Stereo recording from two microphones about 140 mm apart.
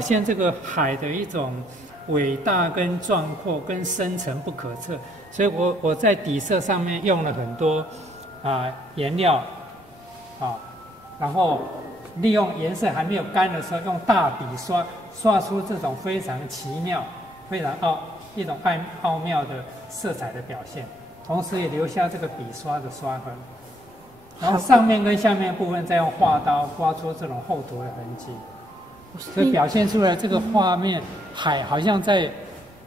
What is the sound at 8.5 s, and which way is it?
Speech, 45° right (ahead or behind).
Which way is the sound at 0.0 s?
60° right (ahead or behind).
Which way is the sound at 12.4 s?
Centre (ahead or behind).